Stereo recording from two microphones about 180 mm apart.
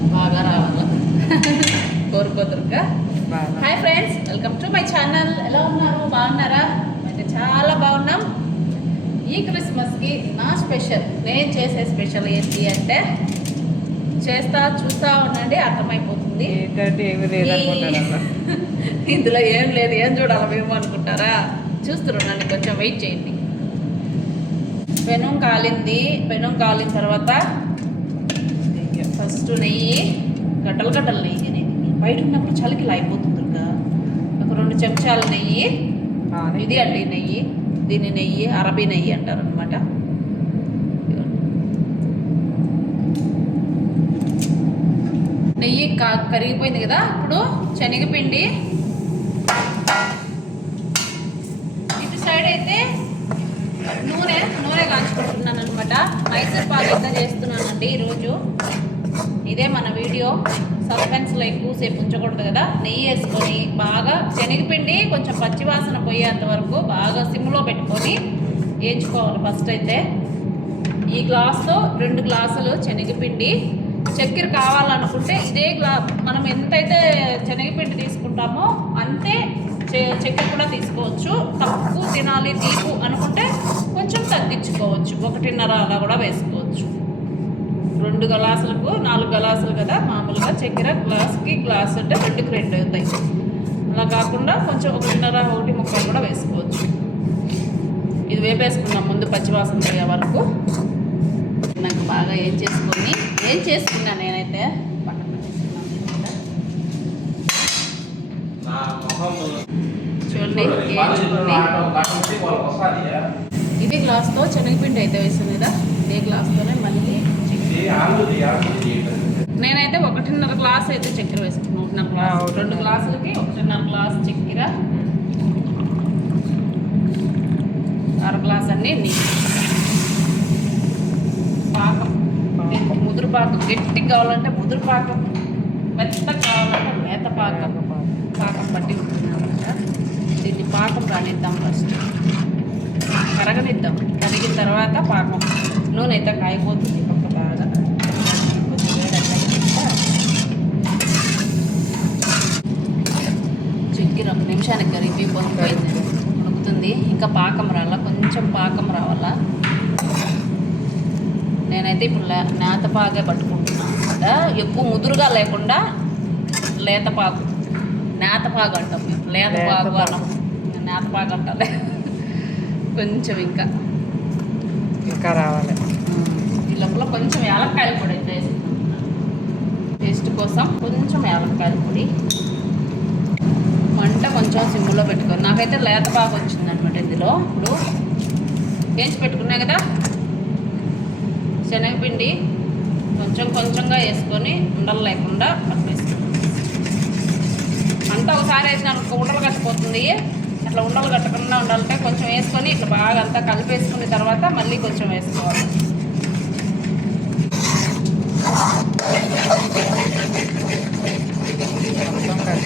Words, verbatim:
బాగా రావాలి కోరుకోదురుగా. Hi friends, welcome to my channel. ఎలా ఉన్నారు? బాగున్నారా? అయితే చాలా బాగున్నాం. ఈ క్రిస్మస్కి నా స్పెషల్, నేను చేసే స్పెషల్ ఏంటి అంటే చేస్తా చూస్తూ ఉండండి, అర్థమైపోతుంది. ఇందులో ఏం లేదు, ఏం చూడాలి మేము అనుకుంటారా? చూస్తున్నాండి, కొంచెం వెయిట్ చేయండి. పెనం కాలింది. పెనం కాలిన తర్వాత ఫస్ట్ నెయ్యి, గడ్డలు గడ్డలు నెయ్యి. నెయ్యి బయట ఉన్నప్పుడు చలికి అయిపోతుంది కదా. ఒక రెండు చెంచాల నెయ్యి, ఇది అండి నెయ్యి. దీన్ని నెయ్యి, అరబీ నెయ్యి అంటారు అనమాట. నెయ్యి కా కరిగిపోయింది కదా. ఇప్పుడు శనగపిండి. ఇటు సైడ్ అయితే నూనె నూనె కాంచుకుంటున్నాను అనమాట. మైసూర్ పాలు అయితే చేస్తున్నానండి ఈరోజు. ఇదే మన వీడియో. సస్పెన్స్లో ఎక్కువసేపు ఉంచకూడదు కదా. నెయ్యి వేసుకొని బాగా శనగపిండి కొంచెం పచ్చివాసన పోయేంత వరకు బాగా సిమ్లో పెట్టుకొని వేయించుకోవాలి. ఫస్ట్ అయితే ఈ గ్లాస్తో రెండు గ్లాసులు శనగపిండి. చక్కెర కావాలనుకుంటే ఇదే గ్లా మనం ఎంతైతే శనగపిండి తీసుకుంటామో అంతే చక్కెర కూడా తీసుకోవచ్చు. తక్కువ తినాలి తీపు అనుకుంటే కొంచెం తగ్గించుకోవచ్చు, ఒకటిన్నర అలా కూడా వేసుకోవచ్చు. రెండు గ్లాసులకు నాలుగు గ్లాసులు కదా మామూలుగా చక్కెర. గ్లాస్కి గ్లాస్ అంటే రెండుకి రెండు అవుతాయి. అలా కాకుండా కొంచెం ఒకటిన్నర ఒకటి ముక్కలు కూడా వేసుకోవచ్చు. ఇది వేపేసుకున్నాం ముందు పచ్చివాసన పోయే వరకు. నాకు బాగా ఏం చేసుకొని ఏం చేసుకున్నా నేనైతే పక్కన పెట్టుకున్నాను. చూడండి ఇదే గ్లాస్తో శనగపిండి అయితే వేస్తుంది కదా, ఇదే గ్లాస్తోనే మళ్ళీ నేనైతే ఒకటిన్నర గ్లాస్ అయితే చక్కెర వేసుకున్నాను. ఒకటిన్నర గ్లాస్, రెండు గ్లాసులకి ఒకటిన్నర గ్లాస్ చక్కెర, అర గ్లాస్ అన్నీ నెయ్యి. పాకం ముదురు పాకం, గట్టిగా కావాలంటే ముదురు పాకం, మెత్తగా కావాలంటే మేత పాకం. పాకం పట్టి ఉంటుందన్నమాట. దీన్ని పాకం రానిద్దాం, ఫస్ట్ కరగనిద్దాం. కరిగిన తర్వాత పాకం. నూనె అయితే కాయిపోతుంది పక్క బాగా. కొంచెం చక్కెర ఒక నిమిషానికి కరిగి పొంగిపోయింది, ఉడుకుతుంది. ఇంకా పాకం రావాలా, కొంచెం పాకం రావాలా. నేనైతే ఇప్పుడు నేతపాగే పట్టుకుంటున్నాను కదా. ఎక్కువ ముదురుగా లేకుండా లేతపాకు, నేతపాకు అంటాం మేము. లేతపాకు అన్నాం, నేతపాకు అంటాలే. కొంచెం ఇంకా ఇంకా రావాలి. ఈ లోపల కొంచెం యాలక్కాయల పొడి అయితే వేసుకుంటున్నాను టేస్ట్ కోసం. కొంచెం యాలక్కాయల పొడి. మంట కొంచెం సిమ్లో పెట్టుకొని. నాకైతే లేతపాకు వచ్చిందనమాట ఇందులో. ఇప్పుడు వేసి పెట్టుకున్నా కదా శనగపిండి కొంచెం కొంచెంగా వేసుకొని ఉండలు లేకుండా పట్టేసుకుంటాం. అంతా ఒకసారి వేసినాక ఉండలు కట్టిపోతుంది. అట్లా ఉండలు కట్టకుండా ఉండాలంటే కొంచెం వేసుకొని ఇట్లా బాగా అంతా కలిపేసుకున్న తర్వాత మళ్ళీ కొంచెం వేసుకోవాలి.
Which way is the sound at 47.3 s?
60° right (ahead or behind).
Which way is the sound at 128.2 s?
55° right (ahead or behind).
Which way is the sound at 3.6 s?
65° right (ahead or behind).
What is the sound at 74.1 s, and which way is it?
A woman's voice, 50° right (ahead or behind).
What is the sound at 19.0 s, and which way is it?
A woman's voice, 50° right (ahead or behind).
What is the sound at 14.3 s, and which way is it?
A woman's voice, 60° right (ahead or behind).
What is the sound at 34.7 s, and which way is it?
A woman's voice, 55° right (ahead or behind).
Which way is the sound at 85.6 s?
45° right (ahead or behind).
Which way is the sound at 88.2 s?
50° right (ahead or behind).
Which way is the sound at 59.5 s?
50° right (ahead or behind).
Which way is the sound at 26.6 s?
50° right (ahead or behind).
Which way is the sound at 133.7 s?
50° right (ahead or behind).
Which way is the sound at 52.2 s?
50° right (ahead or behind).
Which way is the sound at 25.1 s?
65° right (ahead or behind).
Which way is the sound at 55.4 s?
60° right (ahead or behind).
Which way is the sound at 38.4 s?
55° right (ahead or behind).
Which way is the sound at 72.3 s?
50° right (ahead or behind).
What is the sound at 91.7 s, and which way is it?
A woman's voice, 45° right (ahead or behind).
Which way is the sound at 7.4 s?
55° right (ahead or behind).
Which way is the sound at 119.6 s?
65° right (ahead or behind).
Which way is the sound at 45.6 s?
65° right (ahead or behind).